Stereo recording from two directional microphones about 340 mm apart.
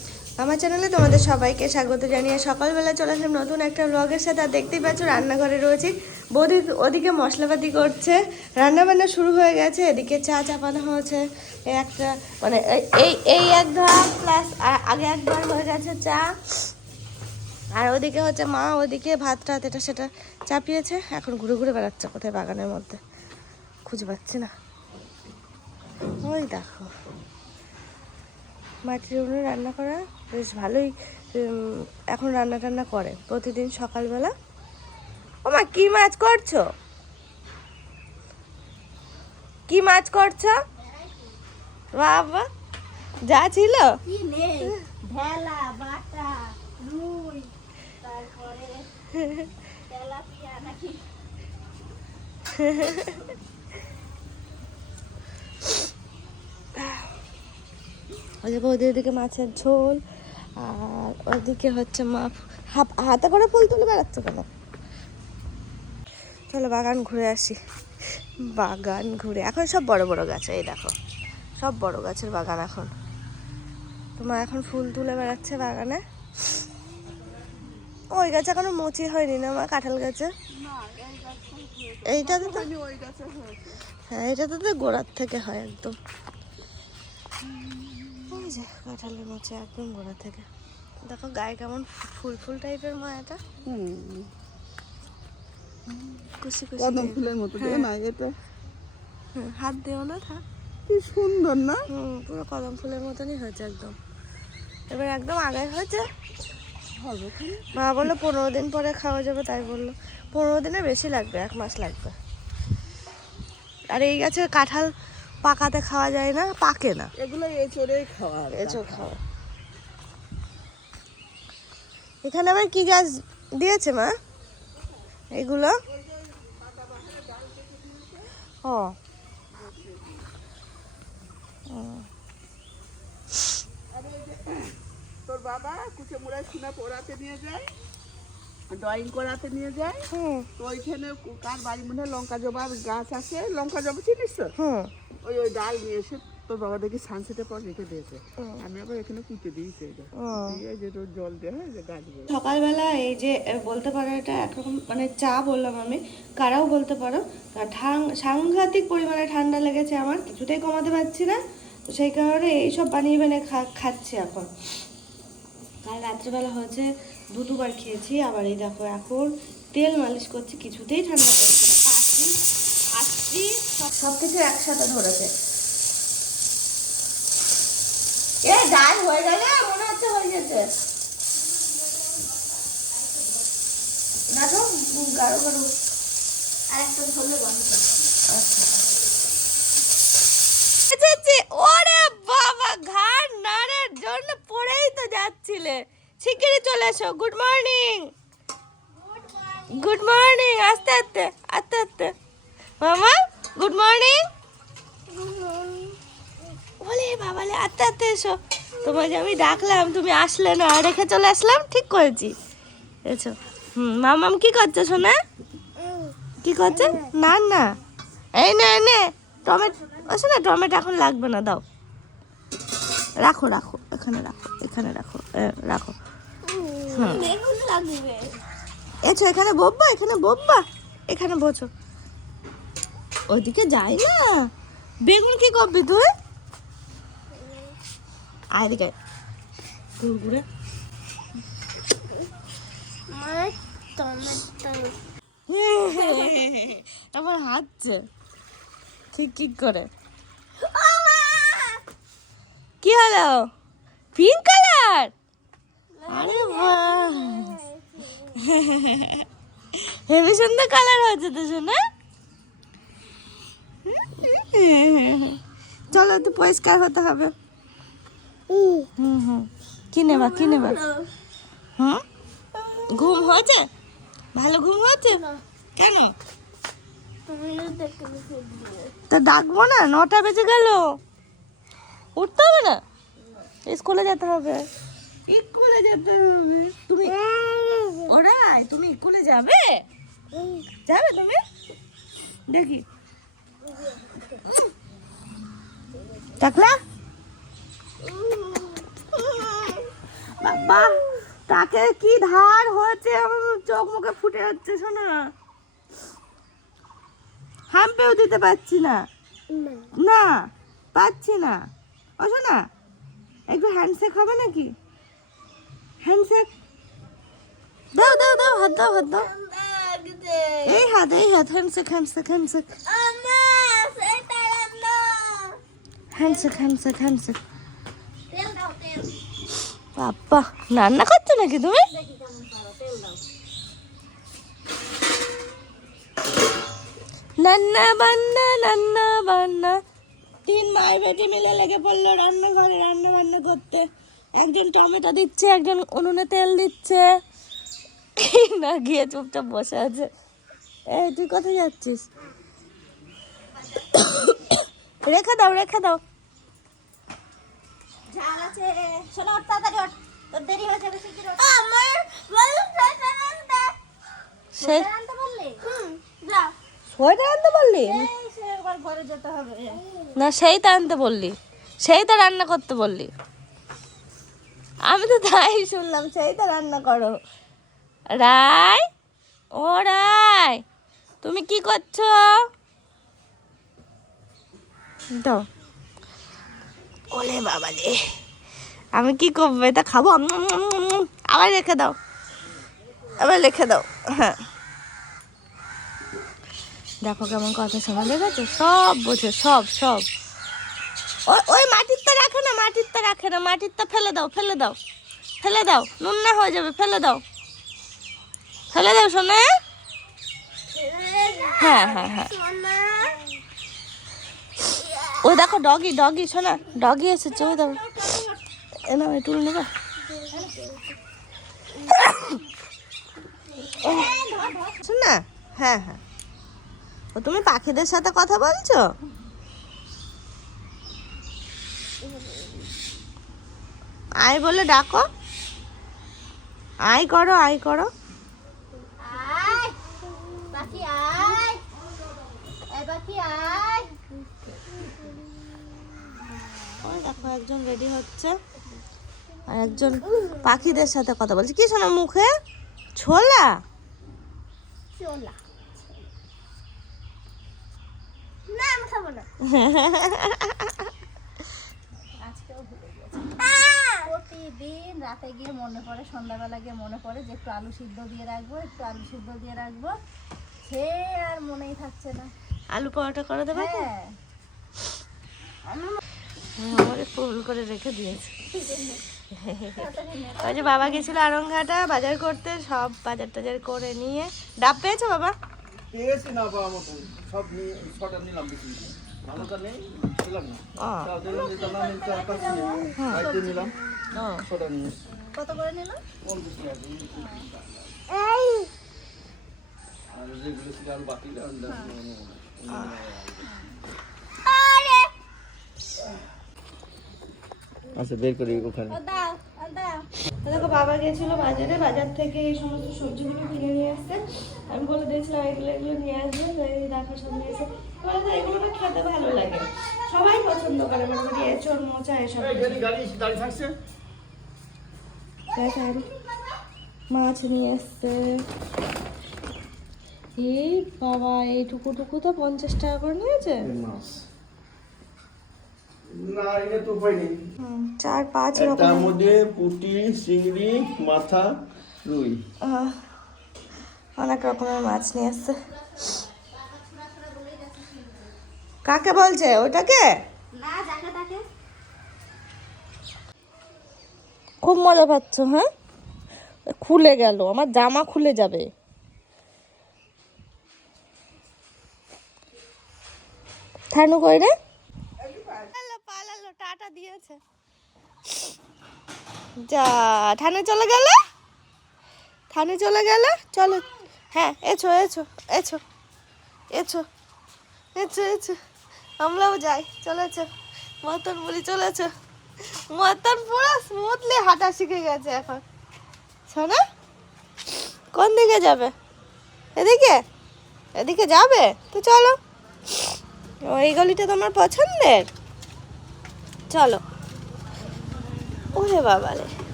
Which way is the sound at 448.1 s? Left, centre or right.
Centre.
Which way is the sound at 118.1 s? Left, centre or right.
Left.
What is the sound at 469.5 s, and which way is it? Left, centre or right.
A woman's voice, centre.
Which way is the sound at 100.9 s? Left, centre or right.
Centre.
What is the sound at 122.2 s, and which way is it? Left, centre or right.
Speech, centre.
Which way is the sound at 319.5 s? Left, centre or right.
Right.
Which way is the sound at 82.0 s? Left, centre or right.
Centre.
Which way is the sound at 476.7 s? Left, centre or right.
Centre.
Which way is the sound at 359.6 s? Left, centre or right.
Centre.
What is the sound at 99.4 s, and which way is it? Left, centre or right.
Speech, centre.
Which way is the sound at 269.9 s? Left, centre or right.
Centre.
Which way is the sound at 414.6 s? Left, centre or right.
Centre.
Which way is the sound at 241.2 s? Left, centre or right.
Left.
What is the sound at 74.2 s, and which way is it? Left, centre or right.
Speech, centre.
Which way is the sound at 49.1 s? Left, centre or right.
Centre.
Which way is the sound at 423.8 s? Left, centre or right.
Centre.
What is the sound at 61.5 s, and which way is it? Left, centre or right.
Speech, centre.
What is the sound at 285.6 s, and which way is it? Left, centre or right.
Speech, left.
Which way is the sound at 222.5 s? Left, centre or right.
Right.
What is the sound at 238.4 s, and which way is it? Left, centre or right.
Speech, centre.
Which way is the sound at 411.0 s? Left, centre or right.
Right.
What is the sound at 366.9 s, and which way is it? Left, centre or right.
A woman's voice, centre.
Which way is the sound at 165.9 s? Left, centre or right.
Centre.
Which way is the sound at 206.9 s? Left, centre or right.
Centre.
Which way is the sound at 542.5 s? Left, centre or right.
Centre.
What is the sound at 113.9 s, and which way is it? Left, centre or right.
Speech, centre.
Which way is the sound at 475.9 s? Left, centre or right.
Centre.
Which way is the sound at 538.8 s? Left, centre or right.
Centre.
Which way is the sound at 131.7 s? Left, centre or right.
Centre.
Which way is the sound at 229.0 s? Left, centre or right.
Centre.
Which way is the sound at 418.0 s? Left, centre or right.
Centre.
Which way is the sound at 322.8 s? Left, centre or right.
Centre.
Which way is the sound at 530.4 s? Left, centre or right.
Right.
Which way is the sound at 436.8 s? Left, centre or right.
Centre.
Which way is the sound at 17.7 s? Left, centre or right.
Centre.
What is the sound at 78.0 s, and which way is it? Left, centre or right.
A woman's voice, centre.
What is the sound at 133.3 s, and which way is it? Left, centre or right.
Hiss, centre.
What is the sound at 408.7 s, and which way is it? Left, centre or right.
Speech, centre.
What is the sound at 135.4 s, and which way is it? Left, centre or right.
Speech, centre.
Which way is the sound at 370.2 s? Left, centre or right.
Centre.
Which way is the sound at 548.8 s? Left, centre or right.
Centre.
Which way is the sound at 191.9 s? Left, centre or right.
Centre.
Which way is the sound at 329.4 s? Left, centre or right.
Centre.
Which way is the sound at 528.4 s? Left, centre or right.
Centre.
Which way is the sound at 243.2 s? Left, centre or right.
Centre.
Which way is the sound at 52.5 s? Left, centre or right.
Centre.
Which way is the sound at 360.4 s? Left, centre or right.
Centre.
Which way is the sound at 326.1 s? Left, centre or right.
Centre.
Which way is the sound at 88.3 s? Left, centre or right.
Centre.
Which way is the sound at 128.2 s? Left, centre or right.
Centre.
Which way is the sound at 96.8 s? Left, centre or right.
Centre.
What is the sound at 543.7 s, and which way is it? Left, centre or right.
A woman's voice, centre.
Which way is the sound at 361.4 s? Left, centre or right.
Centre.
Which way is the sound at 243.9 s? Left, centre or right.
Centre.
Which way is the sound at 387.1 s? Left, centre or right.
Centre.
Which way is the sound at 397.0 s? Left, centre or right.
Centre.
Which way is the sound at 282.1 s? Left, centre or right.
Centre.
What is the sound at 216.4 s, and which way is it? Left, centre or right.
Speech, centre.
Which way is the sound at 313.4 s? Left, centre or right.
Left.